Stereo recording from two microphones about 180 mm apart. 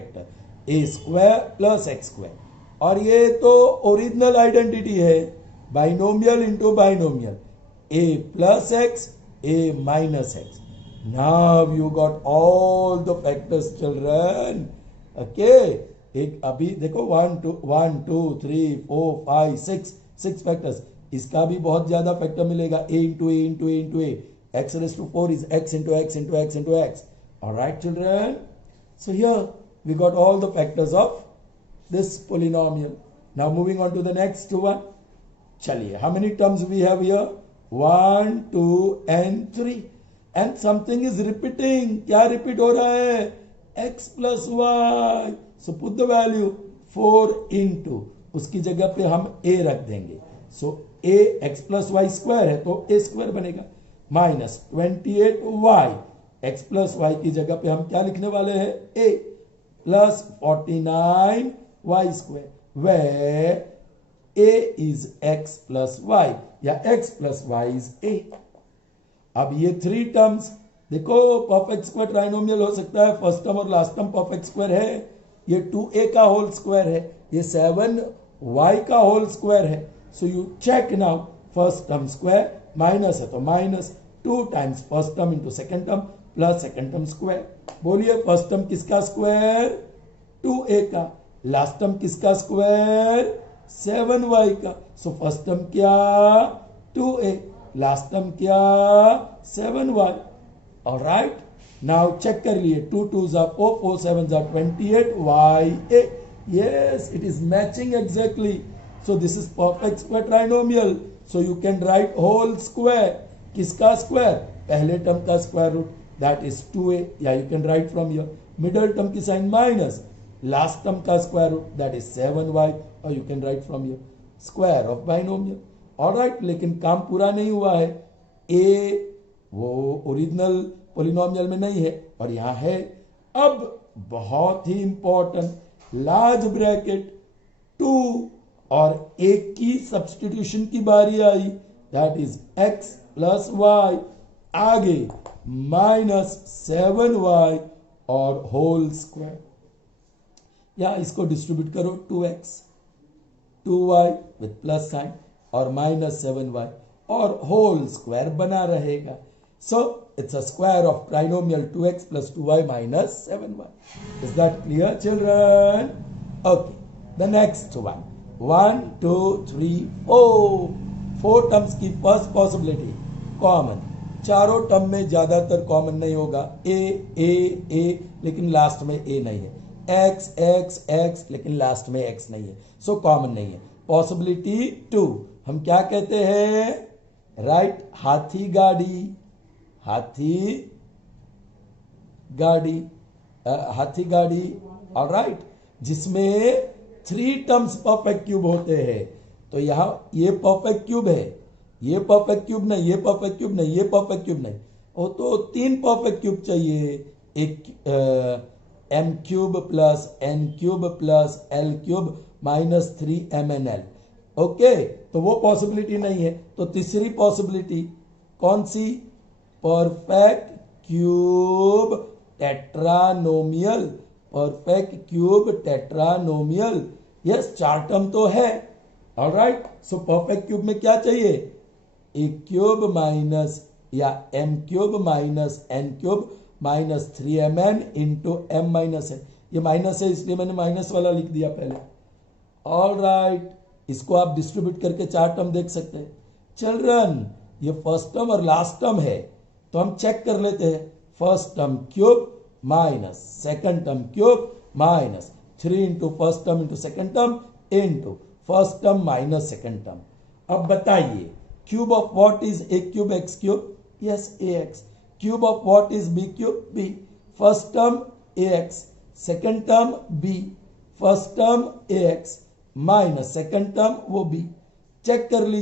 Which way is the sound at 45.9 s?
45° left (ahead or behind).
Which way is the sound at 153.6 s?
40° left (ahead or behind).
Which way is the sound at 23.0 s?
40° left (ahead or behind).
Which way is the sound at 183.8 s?
35° left (ahead or behind).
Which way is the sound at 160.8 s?
35° left (ahead or behind).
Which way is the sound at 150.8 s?
40° left (ahead or behind).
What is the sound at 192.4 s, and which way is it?
A man's voice, 35° left (ahead or behind).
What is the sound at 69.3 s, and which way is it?
A man's voice, 45° left (ahead or behind).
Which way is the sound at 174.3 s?
40° left (ahead or behind).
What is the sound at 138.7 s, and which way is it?
Speech, 40° left (ahead or behind).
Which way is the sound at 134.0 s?
45° left (ahead or behind).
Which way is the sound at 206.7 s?
35° left (ahead or behind).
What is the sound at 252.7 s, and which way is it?
A man's voice, 35° left (ahead or behind).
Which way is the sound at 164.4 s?
45° left (ahead or behind).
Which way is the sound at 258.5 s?
35° left (ahead or behind).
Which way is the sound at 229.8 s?
50° left (ahead or behind).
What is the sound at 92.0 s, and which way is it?
A man's voice, 40° left (ahead or behind).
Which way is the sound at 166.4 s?
40° left (ahead or behind).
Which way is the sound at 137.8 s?
45° left (ahead or behind).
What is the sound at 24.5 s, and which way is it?
Speech, 40° left (ahead or behind).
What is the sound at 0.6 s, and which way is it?
Speech, 40° left (ahead or behind).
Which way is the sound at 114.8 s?
45° left (ahead or behind).